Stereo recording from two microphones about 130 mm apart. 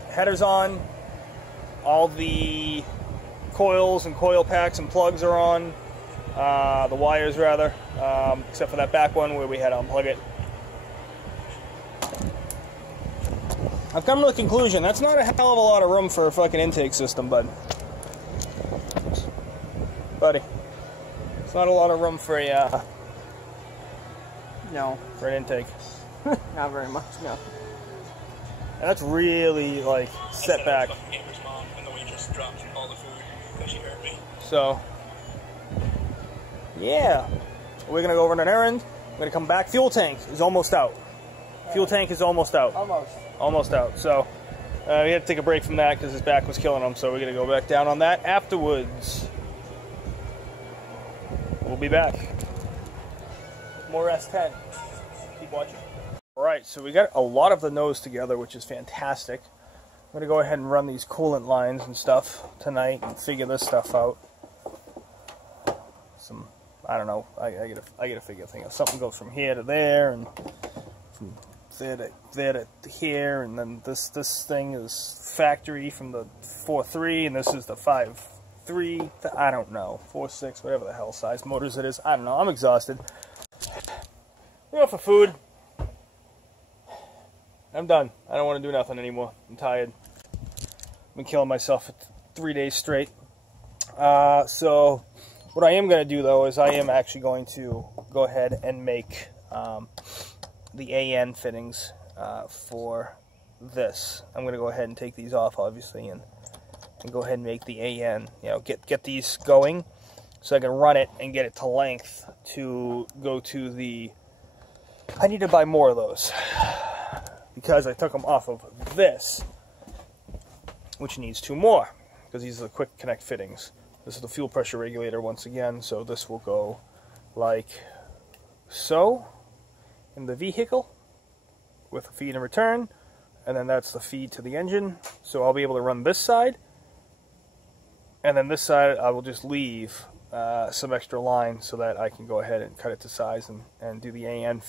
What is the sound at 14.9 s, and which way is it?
Speech, 75° left (ahead or behind).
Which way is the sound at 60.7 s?
30° right (ahead or behind).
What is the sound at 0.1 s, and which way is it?
Speech, 25° left (ahead or behind).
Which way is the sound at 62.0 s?
10° right (ahead or behind).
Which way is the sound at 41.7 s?
20° left (ahead or behind).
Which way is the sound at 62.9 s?
35° right (ahead or behind).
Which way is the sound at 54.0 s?
15° right (ahead or behind).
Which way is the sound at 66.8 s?
20° right (ahead or behind).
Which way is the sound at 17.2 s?
25° left (ahead or behind).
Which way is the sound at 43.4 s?
5° left (ahead or behind).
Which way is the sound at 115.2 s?
20° right (ahead or behind).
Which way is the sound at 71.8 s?
25° right (ahead or behind).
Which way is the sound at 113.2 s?
5° right (ahead or behind).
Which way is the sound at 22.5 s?
20° right (ahead or behind).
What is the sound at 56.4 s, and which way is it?
Speech, 5° right (ahead or behind).